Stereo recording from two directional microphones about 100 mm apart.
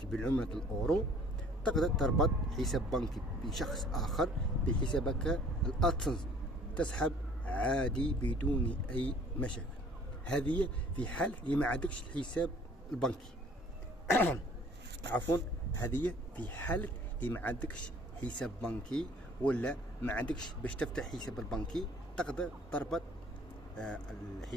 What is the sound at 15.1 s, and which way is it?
Speech, 30° left (ahead or behind).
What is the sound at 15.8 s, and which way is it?
Speech, 15° left (ahead or behind).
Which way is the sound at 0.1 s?
10° left (ahead or behind).